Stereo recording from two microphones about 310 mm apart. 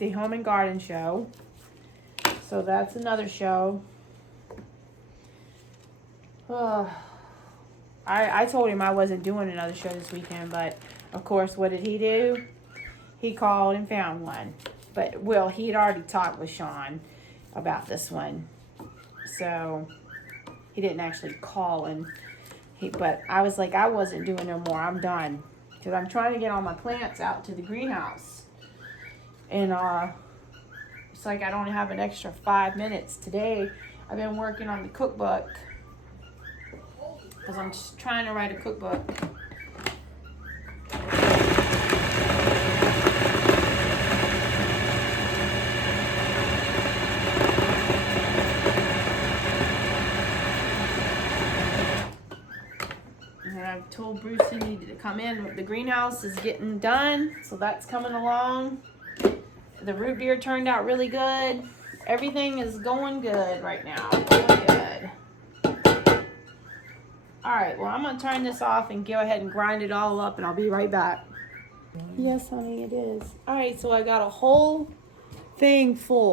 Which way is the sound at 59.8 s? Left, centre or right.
Centre.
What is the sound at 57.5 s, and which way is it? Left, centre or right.
A woman's voice, centre.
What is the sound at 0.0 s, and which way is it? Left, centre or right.
Speech, centre.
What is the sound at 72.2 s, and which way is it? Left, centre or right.
A woman's voice, centre.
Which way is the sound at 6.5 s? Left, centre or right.
Centre.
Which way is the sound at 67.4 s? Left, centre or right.
Centre.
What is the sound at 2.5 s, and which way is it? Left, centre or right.
Speech, centre.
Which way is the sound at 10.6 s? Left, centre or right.
Centre.